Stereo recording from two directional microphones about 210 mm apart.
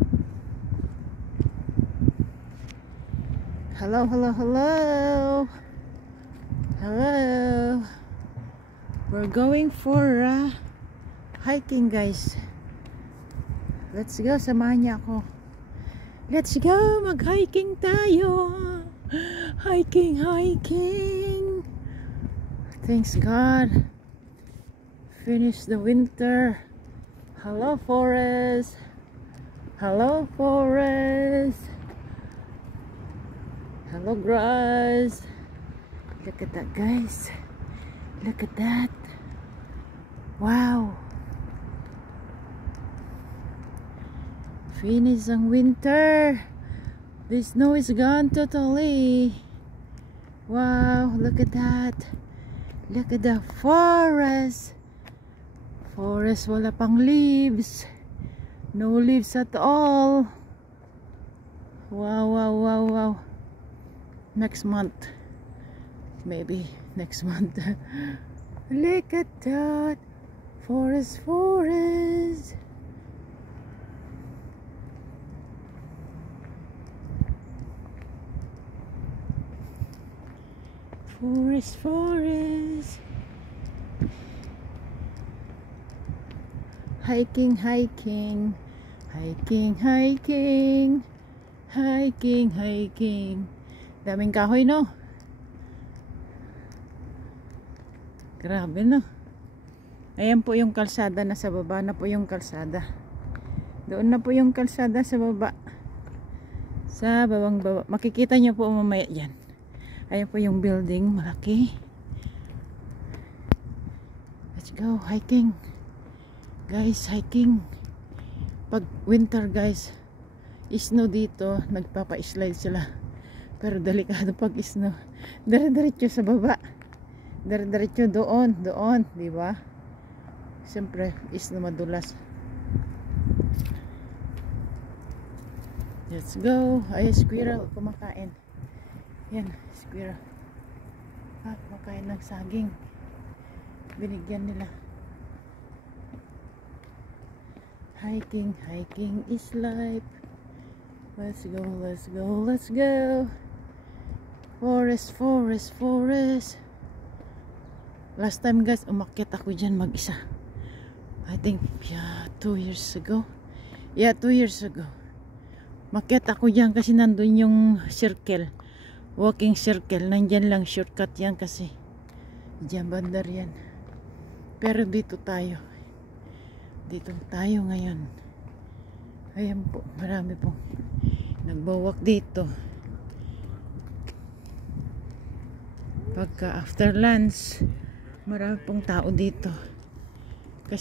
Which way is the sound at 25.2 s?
15° right (ahead or behind).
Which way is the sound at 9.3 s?
30° right (ahead or behind).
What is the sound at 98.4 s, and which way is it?
Speech, 25° right (ahead or behind).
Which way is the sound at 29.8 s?
15° right (ahead or behind).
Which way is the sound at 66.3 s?
20° right (ahead or behind).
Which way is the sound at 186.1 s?
40° right (ahead or behind).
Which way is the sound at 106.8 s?
20° right (ahead or behind).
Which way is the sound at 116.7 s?
25° right (ahead or behind).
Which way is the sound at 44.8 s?
25° right (ahead or behind).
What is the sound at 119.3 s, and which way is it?
Speech, 20° right (ahead or behind).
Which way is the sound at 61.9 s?
20° right (ahead or behind).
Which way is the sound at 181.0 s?
30° right (ahead or behind).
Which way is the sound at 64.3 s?
20° right (ahead or behind).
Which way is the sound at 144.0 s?
15° right (ahead or behind).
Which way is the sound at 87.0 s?
20° right (ahead or behind).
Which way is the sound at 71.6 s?
15° right (ahead or behind).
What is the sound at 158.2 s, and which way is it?
Speech, 20° right (ahead or behind).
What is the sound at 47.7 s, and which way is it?
Speech, 20° right (ahead or behind).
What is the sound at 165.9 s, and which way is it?
Speech, 25° right (ahead or behind).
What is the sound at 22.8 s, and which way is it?
Speech, 15° right (ahead or behind).